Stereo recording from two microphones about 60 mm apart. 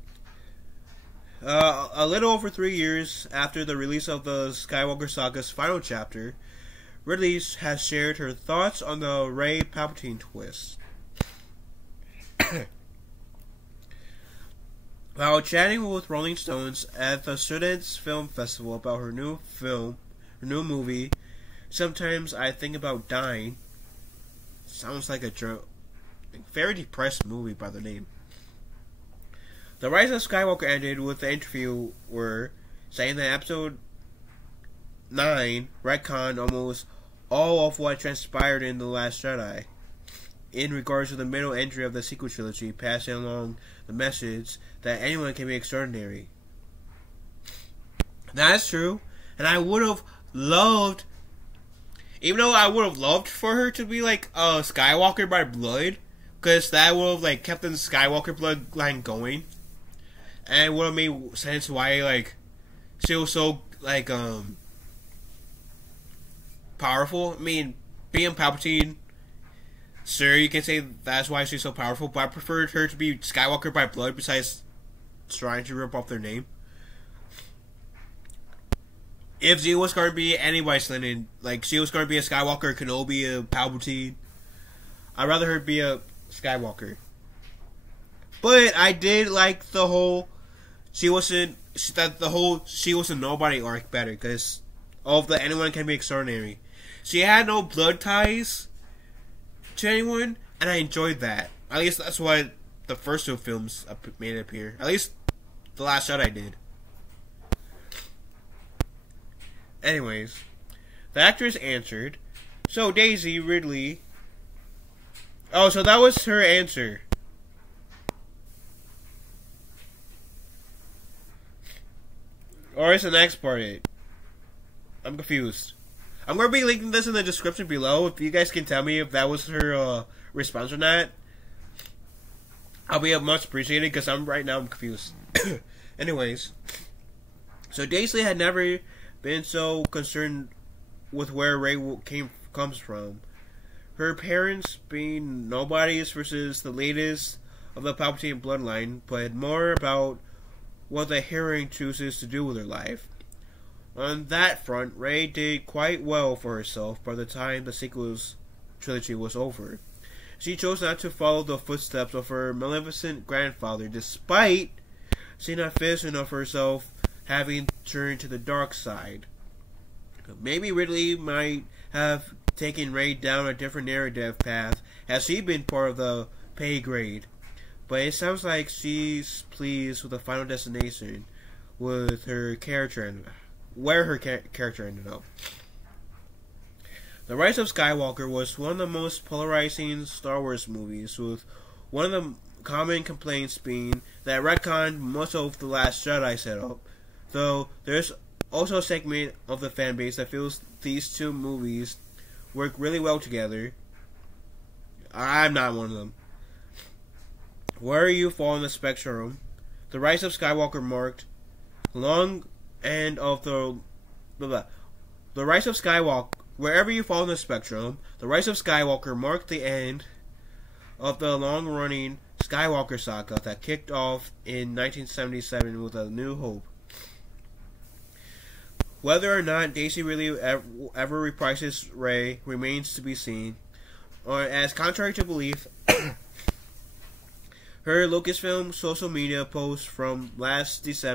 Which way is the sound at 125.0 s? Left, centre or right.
Centre.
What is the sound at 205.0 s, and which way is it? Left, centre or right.
Speech, centre.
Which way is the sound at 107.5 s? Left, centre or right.
Centre.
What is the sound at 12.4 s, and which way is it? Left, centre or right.
Cough, centre.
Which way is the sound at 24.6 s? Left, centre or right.
Centre.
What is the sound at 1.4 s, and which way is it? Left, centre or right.
Speech, centre.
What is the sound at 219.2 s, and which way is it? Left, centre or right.
Speech, centre.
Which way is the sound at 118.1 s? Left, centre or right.
Centre.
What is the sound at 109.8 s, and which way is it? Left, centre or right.
A man's voice, centre.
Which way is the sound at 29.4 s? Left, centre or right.
Centre.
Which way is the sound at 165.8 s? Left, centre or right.
Centre.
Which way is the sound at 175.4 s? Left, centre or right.
Centre.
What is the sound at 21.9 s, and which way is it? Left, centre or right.
Speech, centre.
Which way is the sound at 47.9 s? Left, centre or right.
Centre.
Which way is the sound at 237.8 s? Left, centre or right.
Centre.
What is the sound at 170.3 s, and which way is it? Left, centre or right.
Speech, centre.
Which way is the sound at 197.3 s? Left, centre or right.
Centre.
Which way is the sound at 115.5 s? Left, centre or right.
Centre.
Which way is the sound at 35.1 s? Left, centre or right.
Centre.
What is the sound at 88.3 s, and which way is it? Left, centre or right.
Speech, centre.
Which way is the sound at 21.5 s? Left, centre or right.
Centre.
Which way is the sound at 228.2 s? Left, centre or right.
Centre.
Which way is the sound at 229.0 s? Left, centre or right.
Centre.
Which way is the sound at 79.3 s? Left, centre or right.
Centre.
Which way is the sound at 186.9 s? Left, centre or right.
Centre.